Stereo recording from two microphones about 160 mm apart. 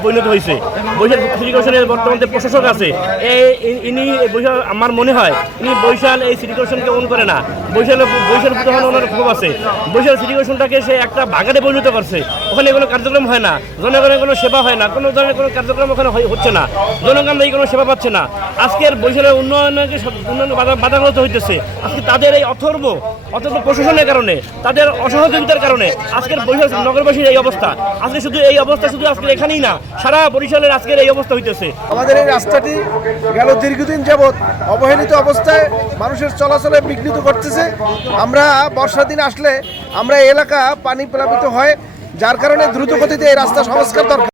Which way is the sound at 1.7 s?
10° right (ahead or behind).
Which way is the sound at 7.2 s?
10° right (ahead or behind).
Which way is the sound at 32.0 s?
5° right (ahead or behind).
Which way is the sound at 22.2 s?
20° right (ahead or behind).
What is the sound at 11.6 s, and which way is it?
A man's voice, 10° right (ahead or behind).